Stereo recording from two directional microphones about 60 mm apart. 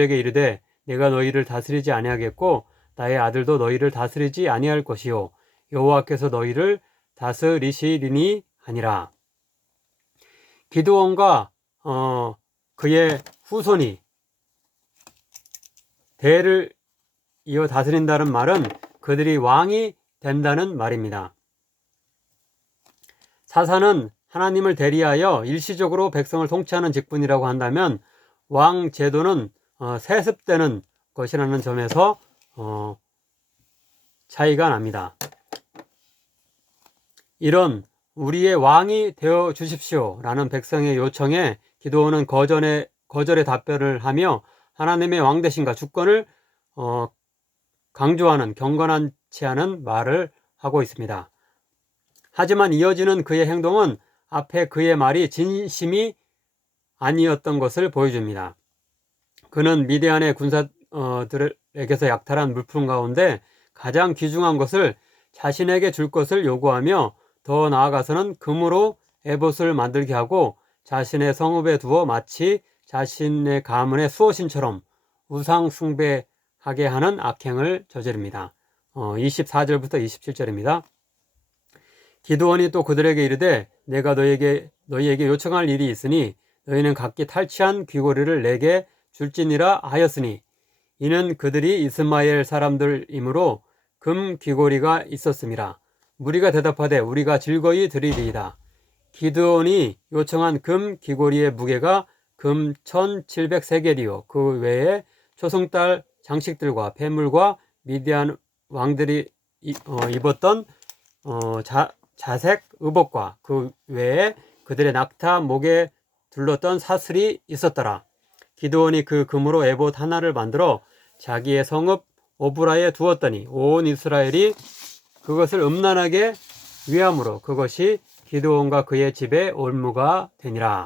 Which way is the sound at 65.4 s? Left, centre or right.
Right.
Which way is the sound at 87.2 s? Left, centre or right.
Right.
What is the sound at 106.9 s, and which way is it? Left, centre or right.
Speech, right.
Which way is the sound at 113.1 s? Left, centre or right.
Right.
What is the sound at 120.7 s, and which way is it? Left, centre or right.
Speech, centre.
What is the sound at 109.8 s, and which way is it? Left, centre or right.
Speech, right.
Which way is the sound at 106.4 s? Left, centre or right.
Right.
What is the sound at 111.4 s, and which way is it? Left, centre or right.
Speech, right.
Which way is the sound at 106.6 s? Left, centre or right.
Centre.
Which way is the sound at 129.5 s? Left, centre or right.
Centre.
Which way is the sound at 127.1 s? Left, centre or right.
Centre.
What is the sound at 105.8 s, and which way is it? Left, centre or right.
Speech, centre.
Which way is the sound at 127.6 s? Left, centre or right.
Right.